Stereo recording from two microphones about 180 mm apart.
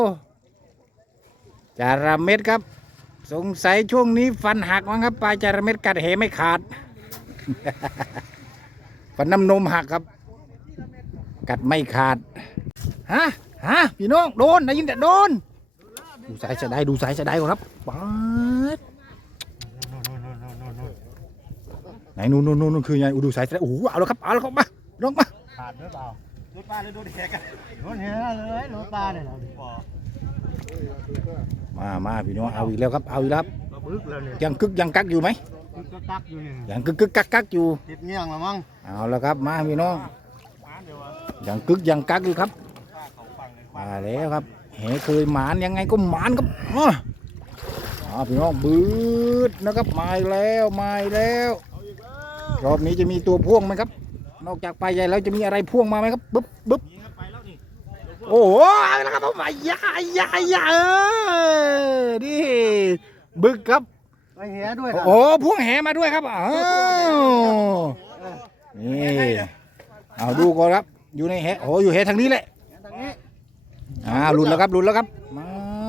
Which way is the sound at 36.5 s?
Centre (ahead or behind).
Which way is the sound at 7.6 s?
5° right (ahead or behind).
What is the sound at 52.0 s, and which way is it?
Rowboat, 10° right (ahead or behind).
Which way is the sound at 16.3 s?
5° right (ahead or behind).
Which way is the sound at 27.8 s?
5° right (ahead or behind).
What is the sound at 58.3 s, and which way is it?
Speech, centre (ahead or behind).